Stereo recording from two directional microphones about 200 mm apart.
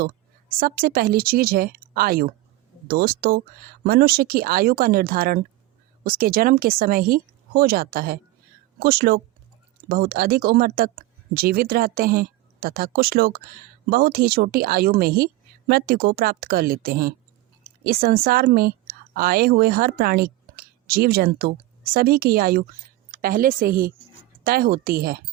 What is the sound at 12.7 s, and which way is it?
A woman's voice, 50° right (ahead or behind).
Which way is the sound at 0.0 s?
45° right (ahead or behind).